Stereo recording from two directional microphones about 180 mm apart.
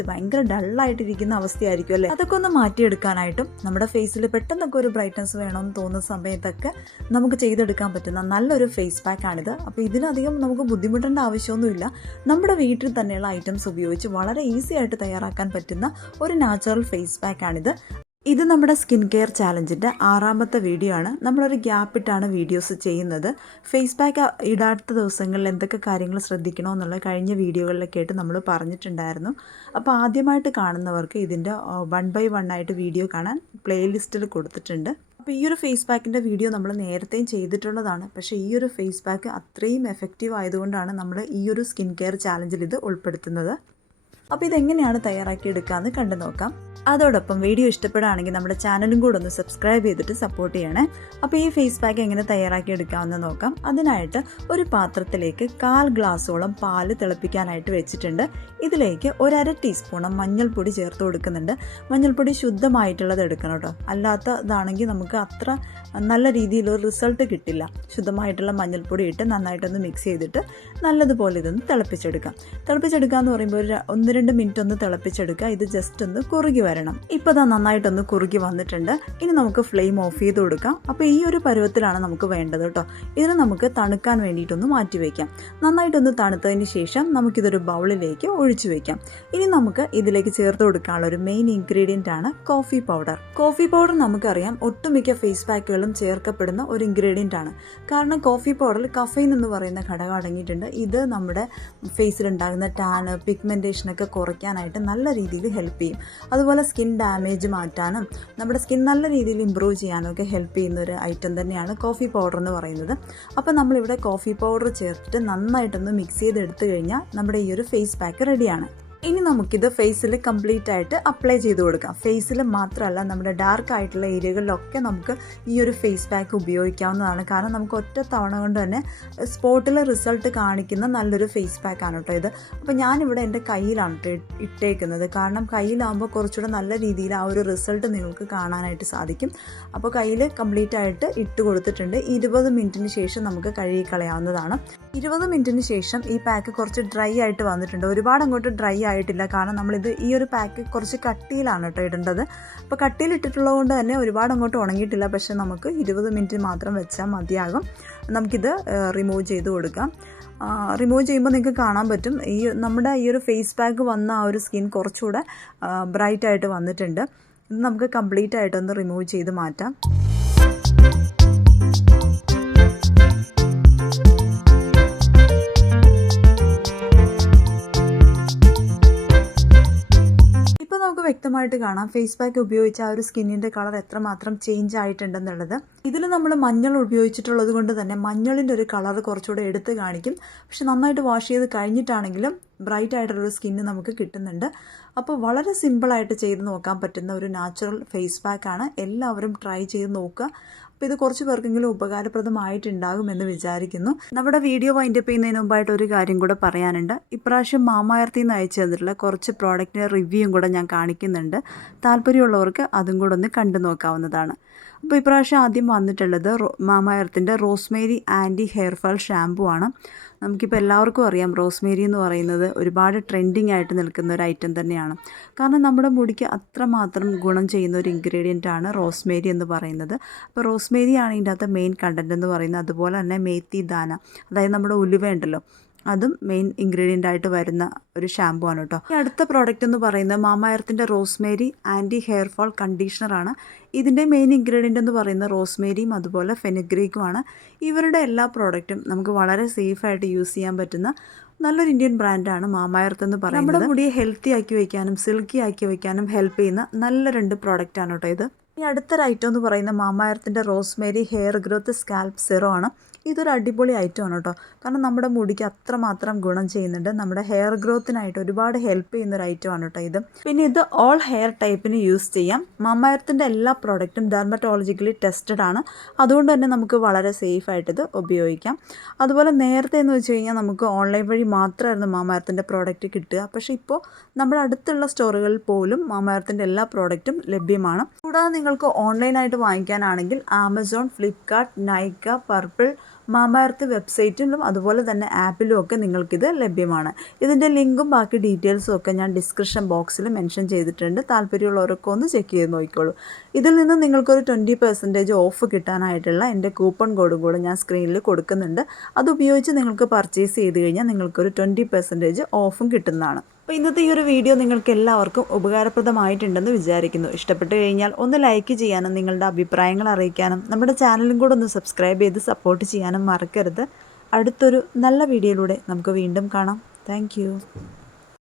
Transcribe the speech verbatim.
ഭയങ്കര ഡള്ളായിട്ടിരിക്കുന്ന അവസ്ഥയായിരിക്കും അല്ലേ. അതൊക്കെ ഒന്ന് മാറ്റിയെടുക്കാനായിട്ടും നമ്മുടെ ഫേസിൽ പെട്ടെന്നൊക്കെ ഒരു ബ്രൈറ്റ്നസ് വേണമെന്ന് തോന്നുന്ന സമയത്തൊക്കെ നമുക്ക് ചെയ്തെടുക്കാൻ പറ്റുന്ന നല്ലൊരു ഫേസ് പാക്ക് ആണിത്. അപ്പോൾ ഇതിനധികം നമുക്ക് ബുദ്ധിമുട്ടേണ്ട ആവശ്യമൊന്നുമില്ല. നമ്മുടെ വീട്ടിൽ തന്നെയുള്ള ഐറ്റംസ് ഉപയോഗിച്ച് വളരെ ഈസി ആയിട്ട് തയ്യാറാക്കാൻ പറ്റുന്ന ഒരു നാച്ചുറൽ ഫേസ് പാക്ക് ആണിത്. ഇത് നമ്മുടെ സ്കിൻ കെയർ ചാലഞ്ചിൻ്റെ ആറാമത്തെ വീഡിയോ ആണ്. നമ്മളൊരു ഗ്യാപ്പ് ഇട്ടാണ് വീഡിയോസ് ചെയ്യുന്നത്. ഫേസ് പാക്ക് ഇടാത്ത ദിവസങ്ങളിൽ എന്തൊക്കെ കാര്യങ്ങൾ ശ്രദ്ധിക്കണമെന്നുള്ള കഴിഞ്ഞ വീഡിയോകളിലൊക്കെ ആയിട്ട് നമ്മൾ പറഞ്ഞിട്ടുണ്ടായിരുന്നു. അപ്പോൾ ആദ്യമായിട്ട് കാണുന്നവർക്ക് ഇതിൻ്റെ വൺ ബൈ വൺ ആയിട്ട് വീഡിയോ കാണാൻ പ്ലേലിസ്റ്റിൽ കൊടുത്തിട്ടുണ്ട്. അപ്പോൾ ഈ ഒരു ഫേസ് പാക്കിൻ്റെ വീഡിയോ നമ്മൾ നേരത്തെയും ചെയ്തിട്ടുള്ളതാണ്. പക്ഷേ ഈ ഒരു ഫേസ് പാക്ക് അത്രയും എഫക്റ്റീവ് ആയതുകൊണ്ടാണ് നമ്മൾ ഈ ഒരു സ്കിൻ കെയർ ചാലഞ്ചിൽ ഇത് ഉൾപ്പെടുത്തുന്നത്. അപ്പോൾ ഇതെങ്ങനെയാണ് തയ്യാറാക്കി എടുക്കാമെന്ന് കണ്ടു നോക്കാം. അതോടൊപ്പം വീഡിയോ ഇഷ്ടപ്പെടുകയാണെങ്കിൽ നമ്മുടെ ചാനലും കൂടെ ഒന്ന് സബ്സ്ക്രൈബ് ചെയ്തിട്ട് സപ്പോർട്ട് ചെയ്യണേ. അപ്പോൾ ഈ ഫേസ് പാക്ക് എങ്ങനെ തയ്യാറാക്കി എടുക്കാമെന്ന് നോക്കാം. അതിനായിട്ട് ഒരു പാത്രത്തിലേക്ക് കാൽ ഗ്ലാസോളം പാല് തിളപ്പിക്കാനായിട്ട് വെച്ചിട്ടുണ്ട്. ഇതിലേക്ക് ഒരര ടീസ്പൂണം മഞ്ഞൾപ്പൊടി ചേർത്ത് കൊടുക്കുന്നുണ്ട്. മഞ്ഞൾപ്പൊടി ശുദ്ധമായിട്ടുള്ളത് എടുക്കണം കേട്ടോ. അല്ലാത്തതാണെങ്കിൽ നമുക്ക് അത്ര നല്ല രീതിയിലൊരു റിസൾട്ട് കിട്ടില്ല. ശുദ്ധമായിട്ടുള്ള മഞ്ഞൾപ്പൊടി ഇട്ട് നന്നായിട്ടൊന്ന് മിക്സ് ചെയ്തിട്ട് നല്ലതുപോലെ ഇതൊന്ന് തിളപ്പിച്ചെടുക്കാം. തിളപ്പിച്ചെടുക്കുക എന്ന് പറയുമ്പോൾ ഒരു ഒന്ന് രണ്ട് മിനിറ്റ് ഒന്ന് തിളപ്പിച്ചെടുക്കുക. ഇത് ജസ്റ്റ് ഒന്ന് കുറുകി വരണം. ഇപ്പോൾ ഇതാ നന്നായിട്ടൊന്ന് കുറുകി വന്നിട്ടുണ്ട്. ഇനി നമുക്ക് ഫ്ലെയിം ഓഫ് ചെയ്ത് കൊടുക്കാം. അപ്പോൾ ഈ ഒരു പരുവത്തിലാണ് നമുക്ക് വേണ്ടത് കേട്ടോ. ഇതിന് നമുക്ക് തണുക്കാൻ വേണ്ടിയിട്ടൊന്ന് മാറ്റി വയ്ക്കാം. നന്നായിട്ടൊന്ന് തണുത്തതിന് ശേഷം നമുക്കിതൊരു ബൗളിലേക്ക് ഒഴിച്ചു വയ്ക്കാം. ഇനി നമുക്ക് ഇതിലേക്ക് ചേർത്ത് കൊടുക്കാനുള്ള ഒരു മെയിൻ ഇൻഗ്രീഡിയൻ്റ് ആണ് കോഫി പൗഡർ. കോഫി പൗഡർ നമുക്കറിയാം ഒട്ടുമിക്ക ഫേസ് പാക്കുകളും ചേർക്കപ്പെടുന്ന ഒരു ഇൻഗ്രീഡിയൻ്റ് ആണ്. കാരണം കോഫി പൗഡറിൽ കഫൈൻ എന്ന് പറയുന്ന ഘടകം അടങ്ങിയിട്ടുണ്ട്. ഇത് നമ്മുടെ ഫേസിലുണ്ടാകുന്ന ടാന് പിഗ്മെൻറ്റേഷനൊക്കെ കുറയ്ക്കാനായിട്ട് നല്ല രീതിയിൽ ഹെൽപ്പ് ചെയ്യും. അതുപോലെ സ്കിൻ ഡാമേജ് മാറ്റാനും നമ്മുടെ സ്കിൻ നല്ല രീതിയിൽ ഇമ്പ്രൂവ് ചെയ്യാനും ഒക്കെ ഹെൽപ്പ് ചെയ്യുന്ന ഒരു ഐറ്റം തന്നെയാണ് കോഫി പൗഡർ എന്ന് പറയുന്നത്. അപ്പോൾ നമ്മളിവിടെ കോഫി പൗഡർ ചേർത്തിട്ട് നന്നായിട്ടൊന്ന് മിക്സ് ചെയ്തെടുത്തു കഴിഞ്ഞാൽ നമ്മുടെ ഈ ഒരു ഫേസ് പാക്ക് റെഡിയാണ്. ഇനി നമുക്കിത് ഫേസിൽ കംപ്ലീറ്റ് ആയിട്ട് അപ്ലൈ ചെയ്ത് കൊടുക്കാം. ഫേസിൽ മാത്രമല്ല നമ്മുടെ ഡാർക്ക് ആയിട്ടുള്ള ഏരിയകളിലൊക്കെ നമുക്ക് ഈ ഒരു ഫേസ് പാക്ക് ഉപയോഗിക്കാവുന്നതാണ്. കാരണം നമുക്ക് ഒറ്റ തവണ കൊണ്ട് തന്നെ സ്പോട്ടിൽ റിസൾട്ട് കാണിക്കുന്ന നല്ലൊരു ഫേസ് പാക്കാണ് കേട്ടോ ഇത്. അപ്പോൾ ഞാനിവിടെ എൻ്റെ കയ്യിലാണ് ഇട്ടേക്കുന്നത്. കാരണം കയ്യിലാകുമ്പോൾ കുറച്ചുകൂടെ നല്ല രീതിയിൽ ആ ഒരു റിസൾട്ട് നിങ്ങൾക്ക് കാണാനായിട്ട് സാധിക്കും. അപ്പോൾ കയ്യിൽ കംപ്ലീറ്റ് ആയിട്ട് ഇട്ട് കൊടുത്തിട്ടുണ്ട്. ഇരുപത് മിനിറ്റിന് ശേഷം നമുക്ക് കഴുകി കളയാവുന്നതാണ്. ഇരുപത് മിനിറ്റിന് ശേഷം ഈ പാക്ക് കുറച്ച് ഡ്രൈ ആയിട്ട് വന്നിട്ടുണ്ട്. ഒരുപാട് അങ്ങോട്ട് ഡ്രൈ ആയിട്ടില്ല. കാരണം നമ്മളിത് ഈ ഒരു പാക്ക് കുറച്ച് കട്ടിയിലാണ് കേട്ടോ ഇടേണ്ടത്. അപ്പോൾ കട്ടിയിൽ ഇട്ടിട്ടുള്ളത് കൊണ്ട് തന്നെ ഒരുപാട് അങ്ങോട്ട് ഉണങ്ങിയിട്ടില്ല. പക്ഷേ നമുക്ക് ഇരുപത് മിനിറ്റ് മാത്രം വെച്ചാൽ മതിയാകും. നമുക്കിത് റിമൂവ് ചെയ്ത് കൊടുക്കാം. റിമൂവ് ചെയ്യുമ്പോൾ നിങ്ങൾക്ക് കാണാൻ പറ്റും ഈ നമ്മുടെ ഈ ഒരു ഫേസ് പാക്ക് വന്ന ആ ഒരു സ്കിൻ കുറച്ചുകൂടെ ബ്രൈറ്റ് ആയിട്ട് വന്നിട്ടുണ്ട്. ഇത് നമുക്ക് കംപ്ലീറ്റ് ആയിട്ടൊന്ന് റിമൂവ് ചെയ്ത് മാറ്റാം. നമുക്ക് വ്യക്തമായിട്ട് കാണാം ഫേസ് പാക്ക് ഉപയോഗിച്ച ആ ഒരു സ്കിന്നിന്റെ കളർ എത്രമാത്രം ചേഞ്ച് ആയിട്ടുണ്ടെന്നുള്ളത്. ഇതിൽ നമ്മൾ മഞ്ഞൾ ഉപയോഗിച്ചിട്ടുള്ളത് കൊണ്ട് തന്നെ മഞ്ഞളിന്റെ ഒരു കളർ കുറച്ചുകൂടെ എടുത്ത് കാണിക്കും. പക്ഷെ നന്നായിട്ട് വാഷ് ചെയ്ത് കഴിഞ്ഞിട്ടാണെങ്കിലും ബ്രൈറ്റ് ആയിട്ടുള്ളൊരു സ്കിന്ന് നമുക്ക് കിട്ടുന്നുണ്ട്. അപ്പോൾ വളരെ സിമ്പിളായിട്ട് ചെയ്ത് നോക്കാൻ പറ്റുന്ന ഒരു നാച്ചുറൽ ഫേസ് പാക്കാണ്. എല്ലാവരും ട്രൈ ചെയ്ത് നോക്കുക. അപ്പോൾ ഇത് കുറച്ച് പേർക്കെങ്കിലും ഉപകാരപ്രദമായിട്ടുണ്ടാകുമെന്ന് വിചാരിക്കുന്നു. നമ്മുടെ വീഡിയോ വൈൻഡപ്പ് ചെയ്യുന്നതിന് മുമ്പായിട്ട് ഒരു കാര്യം കൂടെ പറയാനുണ്ട്. ഇപ്രാവശ്യം മാമായർത്തിൽ നിന്ന് അയച്ചു തന്നിട്ടുള്ള കുറച്ച് പ്രോഡക്റ്റിൻ്റെ റിവ്യൂയും കൂടെ ഞാൻ കാണിക്കുന്നുണ്ട്. താല്പര്യമുള്ളവർക്ക് അതും കൂടെ ഒന്ന് കണ്ടു നോക്കാവുന്നതാണ്. അപ്പോൾ ഇപ്രാവശ്യം ആദ്യം വന്നിട്ടുള്ളത് മാമായർത്തിൻ്റെ Rosemary anti hair fall shampoo ആണ്. നമുക്കിപ്പോൾ എല്ലാവർക്കും അറിയാം റോസ്മേരി എന്ന് പറയുന്നത് ഒരുപാട് ട്രെൻഡിങ് ആയിട്ട് നിൽക്കുന്ന ഒരു ഐറ്റം തന്നെയാണ്. കാരണം നമ്മുടെ മുടിക്ക് അത്രമാത്രം ഗുണം ചെയ്യുന്ന ഒരു ഇൻഗ്രീഡിയൻ്റ് ആണ് റോസ്മേരി എന്ന് പറയുന്നത്. അപ്പോൾ റോസ്മേരി ആണ് ഇതിൻ്റെ അകത്ത് മെയിൻ കണ്ടൻറ്റ് എന്ന് പറയുന്നത്. അതുപോലെ തന്നെ മേത്തി ദാന, അതായത് നമ്മുടെ ഉലുവ ഉണ്ടല്ലോ, അതും മെയിൻ ഇൻഗ്രീഡിയൻ്റ് ആയിട്ട് വരുന്ന ഒരു ഷാമ്പു ആണ് കേട്ടോ. ഈ അടുത്ത പ്രോഡക്റ്റ് എന്ന് പറയുന്നത് മാമായർത്തിൻ്റെ റോസ്മേരി ആൻറ്റി ഹെയർ ഫാൾ കണ്ടീഷണറാണ്. ഇതിൻ്റെ മെയിൻ ഇൻഗ്രീഡിയൻ്റ് എന്ന് പറയുന്നത് റോസ്മേരിയും അതുപോലെ ഫെനുഗ്രീക്കുമാണ്. ഇവരുടെ എല്ലാ പ്രോഡക്റ്റും നമുക്ക് വളരെ സേഫായിട്ട് യൂസ് ചെയ്യാൻ പറ്റുന്ന നല്ലൊരു ഇന്ത്യൻ ബ്രാൻഡാണ് മാമായർത്ത് എന്ന് പറയുന്നത്. നമ്മുടെ മുടിയെ ഹെൽത്തി ആക്കി വയ്ക്കാനും സിൽക്കി ആക്കി വയ്ക്കാനും ഹെൽപ്പ് ചെയ്യുന്ന നല്ല രണ്ട് പ്രോഡക്റ്റാണ് കേട്ടോ ഇത്. ഈ അടുത്തൊരു ഐറ്റം എന്ന് പറയുന്ന മാമായർത്തിൻ്റെ Rosemary hair growth scalp Syro ആണ്. ഇതൊരു അടിപൊളി ഐറ്റമാണ് കേട്ടോ. കാരണം നമ്മുടെ മുടിക്ക് അത്രമാത്രം ഗുണം ചെയ്യുന്നുണ്ട്. നമ്മുടെ ഹെയർ ഗ്രോത്തിനായിട്ട് ഒരുപാട് ഹെൽപ്പ് ചെയ്യുന്ന ഒരു ഐറ്റമാണ് കേട്ടോ ഇത്. പിന്നെ ഇത് ഓൾ ഹെയർ ടൈപ്പിന് യൂസ് ചെയ്യാം. മാമായർത്തിൻ്റെ എല്ലാ പ്രോഡക്റ്റും ഡെർമറ്റോളജിക്കലി ടെസ്റ്റഡ് ആണ്. അതുകൊണ്ട് തന്നെ നമുക്ക് വളരെ സേഫായിട്ട് ഇത് ഉപയോഗിക്കാം. അതുപോലെ നേരത്തെ എന്ന് വെച്ച് കഴിഞ്ഞാൽ നമുക്ക് ഓൺലൈൻ വഴി മാത്രമായിരുന്നു മാമായർത്തിൻ്റെ പ്രോഡക്റ്റ് കിട്ടുക. പക്ഷേ ഇപ്പോൾ നമ്മുടെ അടുത്തുള്ള സ്റ്റോറുകളിൽ പോലും മാമായർത്തിൻ്റെ എല്ലാ പ്രോഡക്റ്റും ലഭ്യമാണ്. കൂടാതെ നിങ്ങൾക്ക് ഓൺലൈനായിട്ട് വാങ്ങിക്കാനാണെങ്കിൽ ആമസോൺ, ഫ്ലിപ്കാർട്ട്, നൈക്ക, പർപ്പിൾ, മാമായർത്ത് വെബ്സൈറ്റിലും അതുപോലെ തന്നെ ആപ്പിലും ഒക്കെ നിങ്ങൾക്കിത് ലഭ്യമാണ്. ഇതിൻ്റെ ലിങ്കും ബാക്കി ഡീറ്റെയിൽസും ഒക്കെ ഞാൻ ഡിസ്ക്രിപ്ഷൻ ബോക്സിൽ മെൻഷൻ ചെയ്തിട്ടുണ്ട്. താല്പര്യമുള്ളവരൊക്കെ ഒന്ന് ചെക്ക് ചെയ്ത് നോക്കിക്കോളൂ. ഇതിൽ നിന്ന് നിങ്ങൾക്കൊരു ട്വൻറ്റി പെർസെൻറ്റേജ് ഓഫ് കിട്ടാനായിട്ടുള്ള എൻ്റെ കൂപ്പൺ കോഡും കൂടെ ഞാൻ സ്ക്രീനിൽ കൊടുക്കുന്നുണ്ട്. അത് ഉപയോഗിച്ച് നിങ്ങൾക്ക് പർച്ചേസ് ചെയ്ത് കഴിഞ്ഞാൽ നിങ്ങൾക്കൊരു ട്വൻറ്റി പെർസെൻറ്റേജ് ഓഫും കിട്ടുന്നതാണ്. അപ്പോൾ ഇന്നത്തെ ഈ ഒരു വീഡിയോ നിങ്ങൾക്ക് എല്ലാവർക്കും ഉപകാരപ്രദമായിട്ടുണ്ടെന്ന് വിചാരിക്കുന്നു. ഇഷ്ടപ്പെട്ട് കഴിഞ്ഞാൽ ഒന്ന് ലൈക്ക് ചെയ്യാനും നിങ്ങളുടെ അഭിപ്രായങ്ങൾ അറിയിക്കാനും നമ്മുടെ ചാനലും കൂടെ ഒന്ന് സബ്സ്ക്രൈബ് ചെയ്ത് സപ്പോർട്ട് ചെയ്യാനും മറക്കരുത്. അടുത്തൊരു നല്ല വീഡിയോയിലൂടെ നമുക്ക് വീണ്ടും കാണാം. താങ്ക്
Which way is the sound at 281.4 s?
25° left (ahead or behind).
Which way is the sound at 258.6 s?
25° left (ahead or behind).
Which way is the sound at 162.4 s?
5° left (ahead or behind).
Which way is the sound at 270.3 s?
35° left (ahead or behind).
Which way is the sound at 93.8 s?
35° left (ahead or behind).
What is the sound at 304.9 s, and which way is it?
Speech, 30° left (ahead or behind).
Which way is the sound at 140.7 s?
25° left (ahead or behind).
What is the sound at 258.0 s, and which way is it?
A woman's voice, 45° left (ahead or behind).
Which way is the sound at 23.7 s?
30° left (ahead or behind).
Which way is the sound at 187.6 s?
25° left (ahead or behind).